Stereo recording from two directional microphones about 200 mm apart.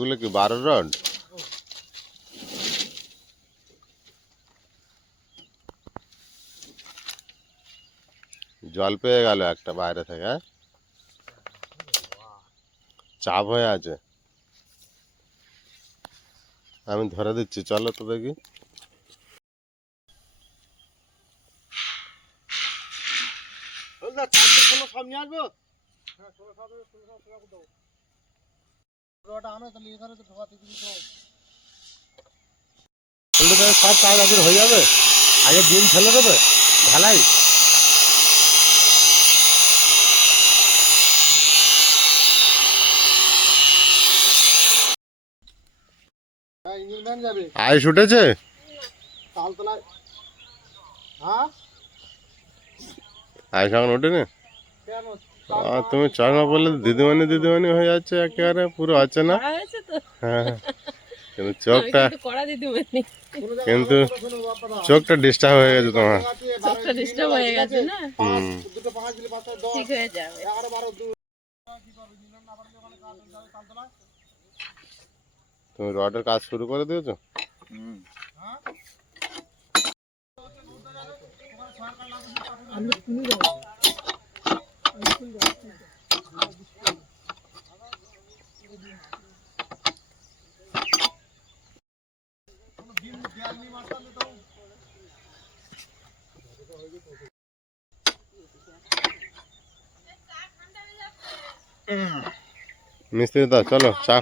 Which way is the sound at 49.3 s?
25° right (ahead or behind).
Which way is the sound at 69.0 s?
30° right (ahead or behind).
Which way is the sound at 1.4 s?
25° left (ahead or behind).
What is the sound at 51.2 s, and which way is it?
Speech, 20° right (ahead or behind).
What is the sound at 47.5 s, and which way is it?
Speech, 5° left (ahead or behind).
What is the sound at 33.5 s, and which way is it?
Speech, centre (ahead or behind).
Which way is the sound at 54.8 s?
30° right (ahead or behind).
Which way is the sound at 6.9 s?
30° left (ahead or behind).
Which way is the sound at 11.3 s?
25° left (ahead or behind).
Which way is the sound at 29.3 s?
5° right (ahead or behind).